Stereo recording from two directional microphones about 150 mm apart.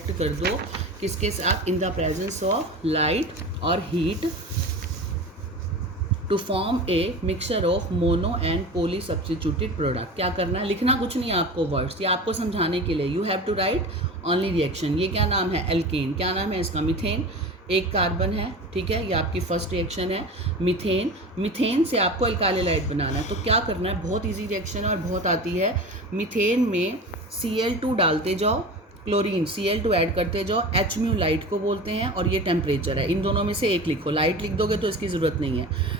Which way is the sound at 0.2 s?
45° right (ahead or behind).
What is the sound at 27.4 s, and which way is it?
Speech, 35° right (ahead or behind).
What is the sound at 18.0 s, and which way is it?
A woman's voice, 40° right (ahead or behind).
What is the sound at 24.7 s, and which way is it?
A woman's voice, 50° right (ahead or behind).